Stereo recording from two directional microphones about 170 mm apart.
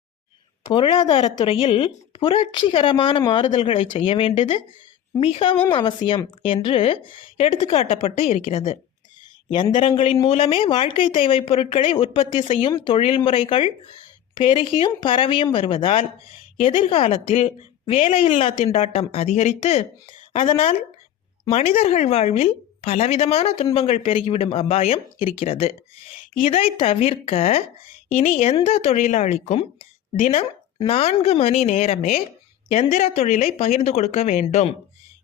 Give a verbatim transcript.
பொருளாதாரத்துறையில் புரட்சிகரமான மாறுதல்களை செய்ய வேண்டியது மிகவும் அவசியம் என்று எடுத்துக்காட்டப்பட்டு இருக்கிறது. எந்திரங்களின் மூலமே வாழ்க்கை தேவை பொருட்களை உற்பத்தி செய்யும் தொழில்முறைகள் பெருகியும் பரவியும் வருவதால் எதிர்காலத்தில் வேலையில்லா திண்டாட்டம் அதிகரித்து அதனால் மனிதர்கள் வாழ்வில் பலவிதமான துன்பங்கள் பெருகிவிடும் அபாயம் இருக்கிறது. இதை தவிர்க்க இனி எந்த தொழிலாளிக்கும் தினம் நான்கு மணி நேரமே எந்திர தொழிலை பகிர்ந்து கொடுக்க வேண்டும்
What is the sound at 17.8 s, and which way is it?
A woman's voice, 35° left (ahead or behind).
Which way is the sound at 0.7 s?
30° left (ahead or behind).